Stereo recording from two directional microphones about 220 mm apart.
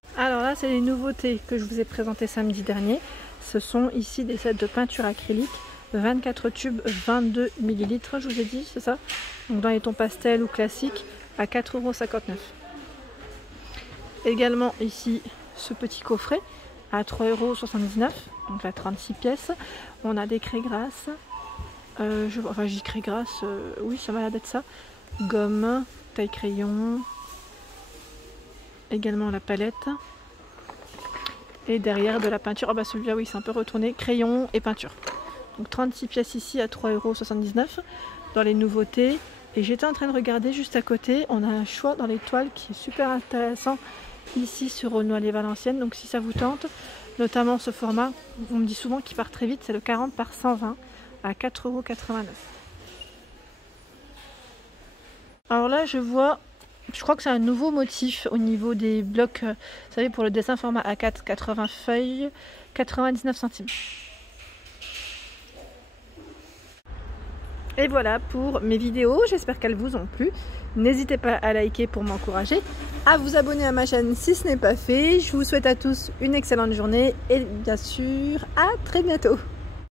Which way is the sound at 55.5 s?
10° left (ahead or behind).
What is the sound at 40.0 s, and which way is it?
Speech, 40° left (ahead or behind).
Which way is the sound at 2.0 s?
Centre (ahead or behind).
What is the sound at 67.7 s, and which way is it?
Speech, 10° left (ahead or behind).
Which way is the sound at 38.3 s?
35° left (ahead or behind).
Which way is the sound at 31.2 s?
10° left (ahead or behind).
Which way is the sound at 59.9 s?
Centre (ahead or behind).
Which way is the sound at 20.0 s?
5° left (ahead or behind).